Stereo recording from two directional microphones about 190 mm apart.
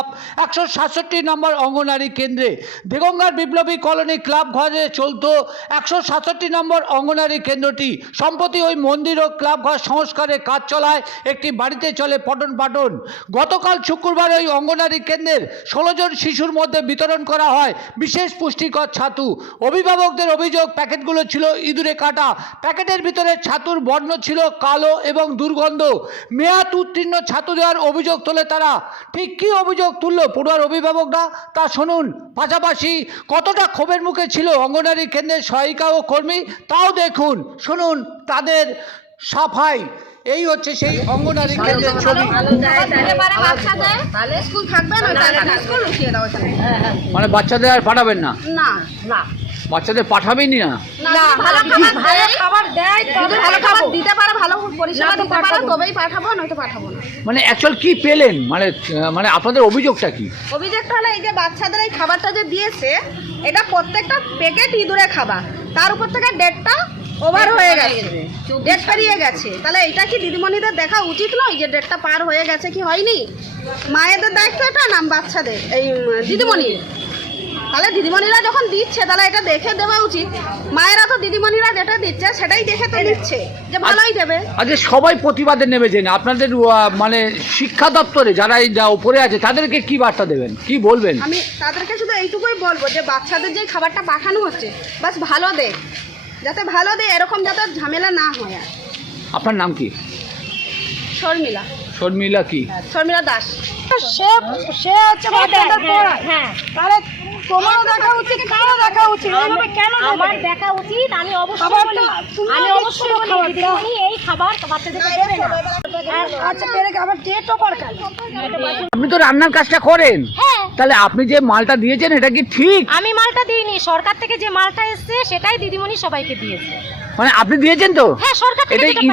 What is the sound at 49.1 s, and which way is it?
A woman's voice, 15° right (ahead or behind).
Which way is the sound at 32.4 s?
40° right (ahead or behind).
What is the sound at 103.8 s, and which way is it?
A woman's voice, 30° left (ahead or behind).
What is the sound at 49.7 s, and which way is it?
A man's voice, 10° left (ahead or behind).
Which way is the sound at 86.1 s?
10° left (ahead or behind).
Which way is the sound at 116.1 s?
10° right (ahead or behind).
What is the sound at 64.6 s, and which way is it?
A woman's voice, 15° left (ahead or behind).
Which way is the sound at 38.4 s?
35° right (ahead or behind).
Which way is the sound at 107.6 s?
20° left (ahead or behind).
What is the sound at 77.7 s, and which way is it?
A woman's voice, 15° left (ahead or behind).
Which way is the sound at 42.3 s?
40° right (ahead or behind).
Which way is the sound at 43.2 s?
25° left (ahead or behind).